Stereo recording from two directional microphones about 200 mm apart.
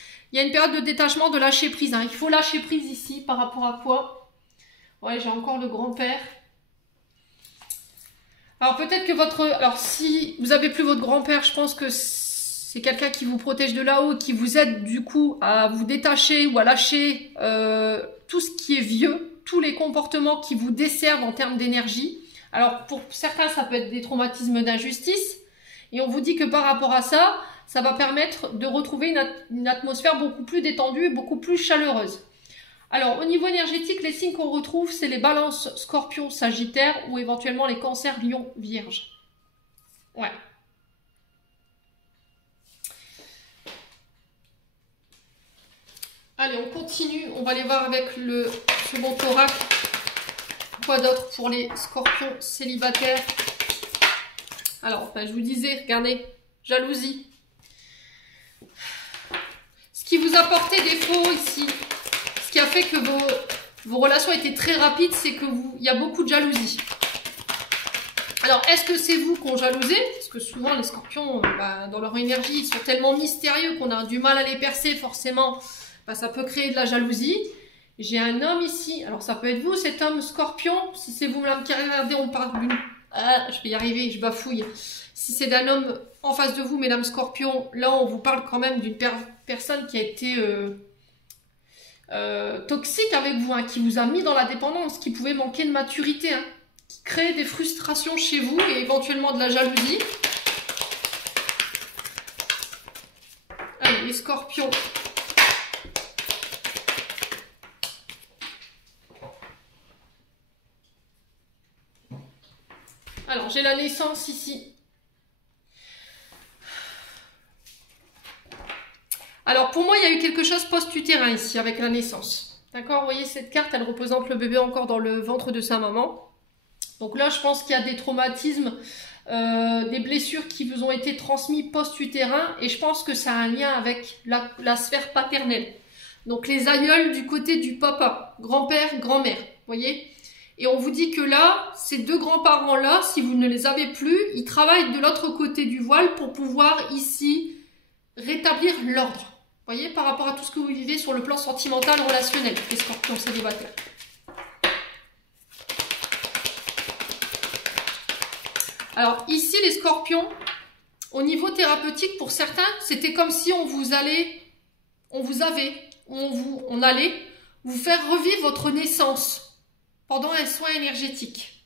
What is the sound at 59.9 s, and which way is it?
A woman's voice, 55° left (ahead or behind).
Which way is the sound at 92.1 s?
60° left (ahead or behind).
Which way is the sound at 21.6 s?
65° left (ahead or behind).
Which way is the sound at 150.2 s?
50° left (ahead or behind).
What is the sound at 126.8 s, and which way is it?
Speech, 65° left (ahead or behind).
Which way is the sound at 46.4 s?
40° left (ahead or behind).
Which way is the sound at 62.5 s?
50° left (ahead or behind).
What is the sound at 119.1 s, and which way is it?
A woman's voice, 50° left (ahead or behind).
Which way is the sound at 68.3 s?
55° left (ahead or behind).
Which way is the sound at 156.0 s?
40° left (ahead or behind).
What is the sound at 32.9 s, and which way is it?
A woman's voice, 60° left (ahead or behind).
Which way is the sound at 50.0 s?
45° left (ahead or behind).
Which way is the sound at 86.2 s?
55° left (ahead or behind).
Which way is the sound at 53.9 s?
40° left (ahead or behind).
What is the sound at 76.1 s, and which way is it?
A woman's voice, 50° left (ahead or behind).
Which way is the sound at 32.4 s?
60° left (ahead or behind).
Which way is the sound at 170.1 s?
50° left (ahead or behind).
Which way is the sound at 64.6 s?
50° left (ahead or behind).